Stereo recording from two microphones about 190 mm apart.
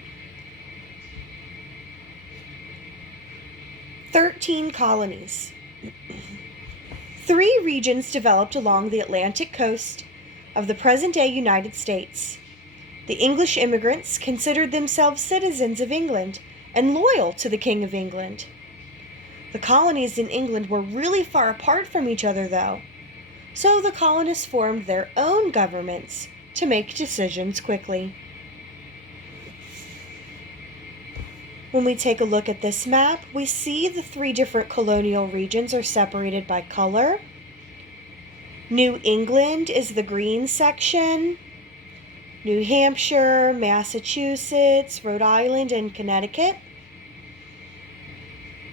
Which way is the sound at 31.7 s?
45° right (ahead or behind).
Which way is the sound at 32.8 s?
40° right (ahead or behind).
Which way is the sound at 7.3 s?
40° right (ahead or behind).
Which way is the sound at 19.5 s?
40° right (ahead or behind).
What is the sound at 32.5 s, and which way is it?
Speech, 45° right (ahead or behind).